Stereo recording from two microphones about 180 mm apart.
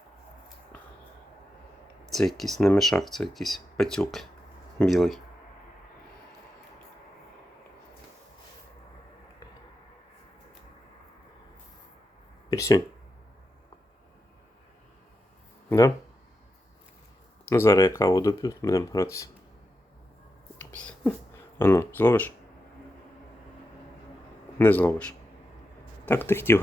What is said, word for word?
Це якийсь не мишак, це якийсь пацюк білий. Присунь. Да? Ну зараз я каву доп'ю, будемо гратися. А ну, зловиш? Не зловиш. Так ти хотів.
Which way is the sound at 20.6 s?
5° left (ahead or behind).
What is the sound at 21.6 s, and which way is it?
Speech, 15° left (ahead or behind).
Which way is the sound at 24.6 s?
10° left (ahead or behind).